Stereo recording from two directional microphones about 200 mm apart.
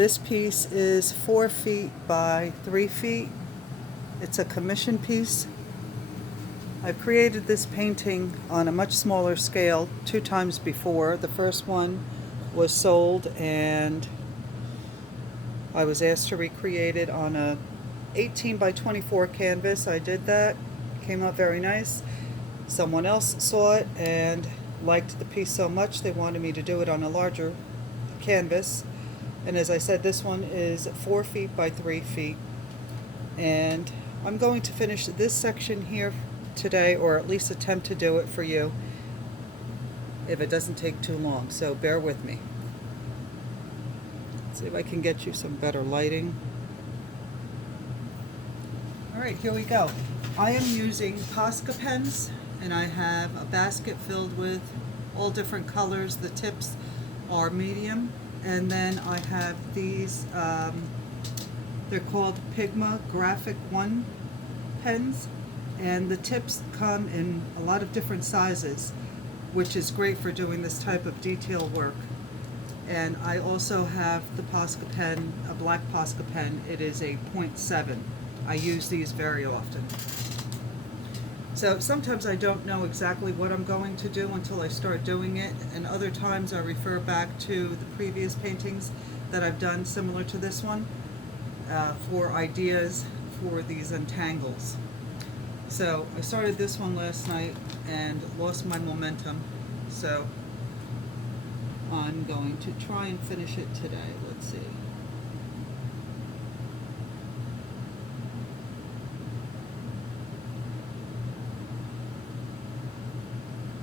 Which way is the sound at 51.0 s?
60° right (ahead or behind).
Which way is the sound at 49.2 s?
50° right (ahead or behind).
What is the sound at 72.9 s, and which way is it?
Speech, 60° right (ahead or behind).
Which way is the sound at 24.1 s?
60° right (ahead or behind).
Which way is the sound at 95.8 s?
55° right (ahead or behind).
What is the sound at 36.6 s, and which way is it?
Speech, 45° right (ahead or behind).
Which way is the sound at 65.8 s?
50° right (ahead or behind).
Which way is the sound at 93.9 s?
55° right (ahead or behind).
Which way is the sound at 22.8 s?
40° right (ahead or behind).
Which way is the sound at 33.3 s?
45° right (ahead or behind).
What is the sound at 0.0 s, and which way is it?
Speech, 25° left (ahead or behind).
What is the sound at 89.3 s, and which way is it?
Speech, 55° right (ahead or behind).